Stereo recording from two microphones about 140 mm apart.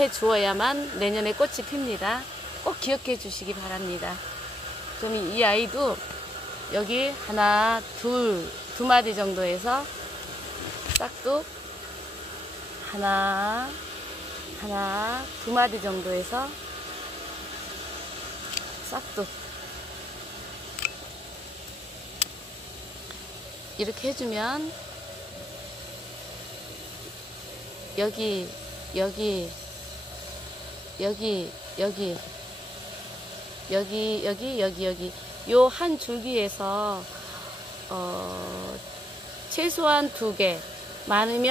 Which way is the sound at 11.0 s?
5° right (ahead or behind).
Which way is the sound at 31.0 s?
5° right (ahead or behind).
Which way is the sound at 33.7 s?
5° right (ahead or behind).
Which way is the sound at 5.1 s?
10° left (ahead or behind).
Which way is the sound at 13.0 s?
10° right (ahead or behind).